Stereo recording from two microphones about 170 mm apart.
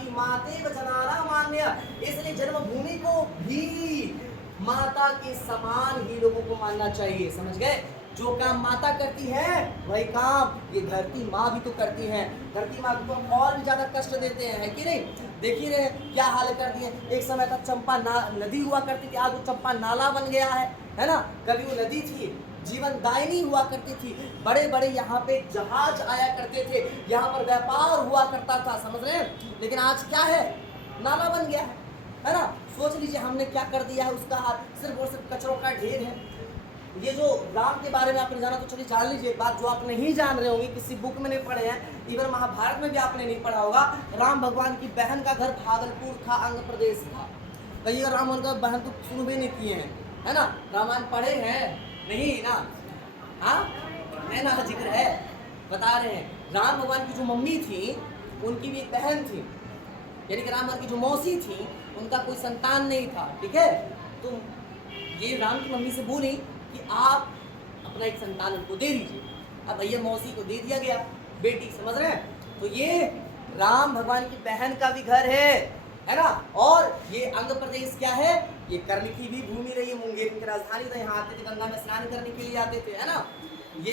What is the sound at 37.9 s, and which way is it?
A woman's voice, 30° left (ahead or behind).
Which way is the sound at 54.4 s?
40° left (ahead or behind).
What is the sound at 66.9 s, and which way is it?
A woman's voice, 30° left (ahead or behind).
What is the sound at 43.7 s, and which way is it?
A woman's voice, 35° left (ahead or behind).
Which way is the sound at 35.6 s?
20° left (ahead or behind).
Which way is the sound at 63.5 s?
35° left (ahead or behind).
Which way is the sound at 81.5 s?
35° left (ahead or behind).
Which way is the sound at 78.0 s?
40° left (ahead or behind).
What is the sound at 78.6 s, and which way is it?
A man's voice, 20° left (ahead or behind).